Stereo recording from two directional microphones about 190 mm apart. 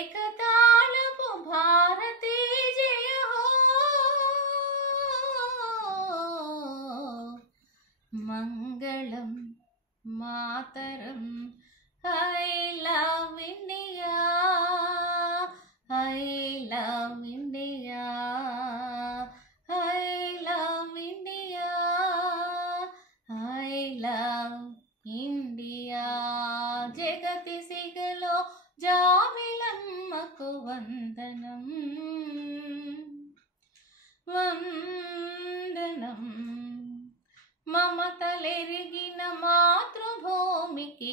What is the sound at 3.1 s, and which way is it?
Female singing, 45° left (ahead or behind).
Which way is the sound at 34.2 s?
15° left (ahead or behind).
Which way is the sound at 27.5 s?
20° left (ahead or behind).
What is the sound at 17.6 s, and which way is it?
Female singing, 15° left (ahead or behind).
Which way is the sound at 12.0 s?
15° left (ahead or behind).